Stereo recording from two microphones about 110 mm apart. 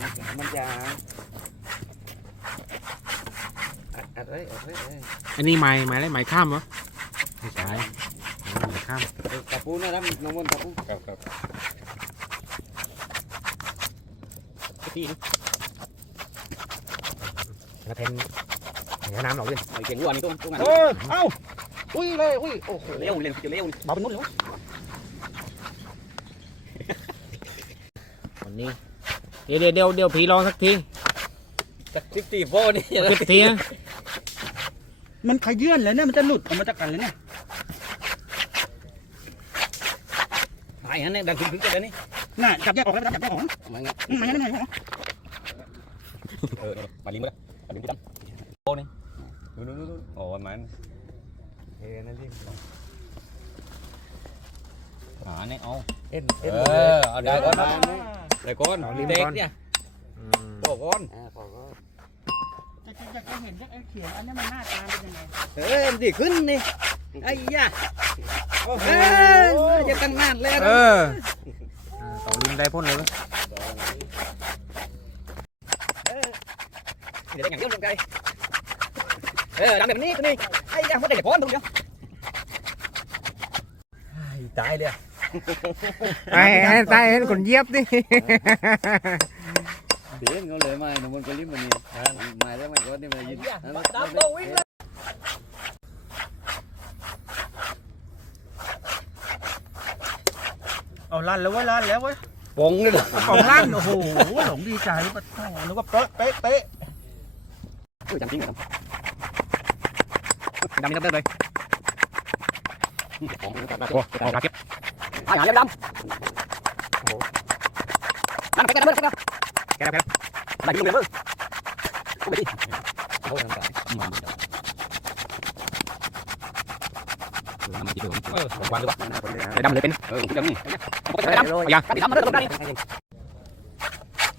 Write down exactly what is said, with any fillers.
มันจะอัดอัดไว้อัดไว้อันนี้ไม้ไม้อะไรไม้ข้ามเหรอไม่ใช่ไม้ข้ามตะปูนะครับน้องมนตะปูครับครับที่แล้วเพนเดี๋ยวน้ำหลอกเลยเก่งวัวนี่ตุ้งตุ้งอ่ะเออเอ้าอุ้ยเลยอุ้ยโอ้โหเลี้ยวเลี้ยวเลี้ยวเบาเป็นนุ่นเลยวะวันนี้เดี๋ยวเดี๋ยวเดี๋ยวเดี๋ยวผีลองสักทีสักสิบสี่โฟนี่สิบทีนะมันขยื่นเลยเนี่ยมันจะหลุดออกมาจากกันเลยเนี่ยหายฮะเนี่ยดังขึ้นๆกันเลยนี่น่ะจับแยกออกแล้วจับแยกออกมาไงมาไงมาไงเออมาลิ้มเลยมาลิ้มที่ตั้มโอ้นี่ดูดูดูโอ้มันเฮ้ยนั่นลิ้มหาเนี่ยเอาเอ็นเออเอาได้ก่อนได้ก่อนเด็กเนี่ยปอกก้อนจะจะจะเห็นไอ้เขียวอันนี้มันหน้าตาเป็นยังไงเออดีขึ้นนี่ไอ้ย่าโอ้โหจะตั้งนานแล้วเออต่อลิ้มได้พ่นเลยเดี๋ยวได้อย่างเดียวลงไกลเออดังแบบนี้ตัวนี้ไอ้ย่าไม่ได้แต่พ่นตรงเดียวตายเลยไอ้ไอ้ตายเห็นคนเย็บดิเดี๋ยวเขาเลยมาหนุ่มคนก็ลิ้มมันนี่มาแล้วไม่ก็ได้มายินตามตัววิ่งเลยเอาลั่นแล้วเว้ยลั่นแล้วเว้ยปงเลยปงลั่นโอ้โหหลงดีใจปะท้องนึกว่าเป๊ะเป๊ะเป๊ะอุ้ยจำจริงเหรอดำนี่ดำได้เลยโอ้โหปลาเก็บปลาหางเล็บดำโอ้โหนั่นไปกันเลยไปกันแกแล้วแกแล้วได้ยินเลยมั้งโอ้ยโอ้ยน้ำตามันน้ำมันที่โดนเออวางเลยวะไอ้ดำเลยเป็นเออดำนี่ไอ้ดำยังไอ้ดำเลยตรงนี้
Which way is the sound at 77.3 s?
35° left (ahead or behind).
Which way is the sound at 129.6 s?
10° right (ahead or behind).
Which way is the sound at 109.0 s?
15° right (ahead or behind).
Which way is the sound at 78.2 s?
25° left (ahead or behind).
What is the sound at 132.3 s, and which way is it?
Speech, 15° left (ahead or behind).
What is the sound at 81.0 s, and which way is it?
Speech, 80° left.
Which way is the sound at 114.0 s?
Centre (ahead or behind).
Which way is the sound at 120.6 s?
30° left (ahead or behind).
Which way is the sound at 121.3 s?
5° left (ahead or behind).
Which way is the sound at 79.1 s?
20° left (ahead or behind).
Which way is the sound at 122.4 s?
Centre (ahead or behind).